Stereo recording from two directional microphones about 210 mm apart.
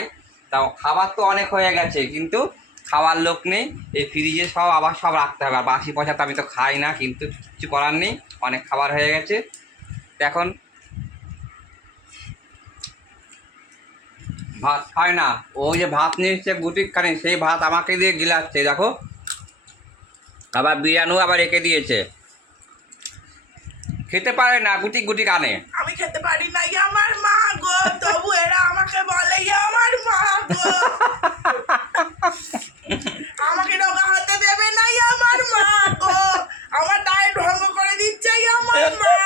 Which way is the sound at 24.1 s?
10° right (ahead or behind).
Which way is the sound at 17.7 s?
10° right (ahead or behind).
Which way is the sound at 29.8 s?
15° right (ahead or behind).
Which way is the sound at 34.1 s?
10° right (ahead or behind).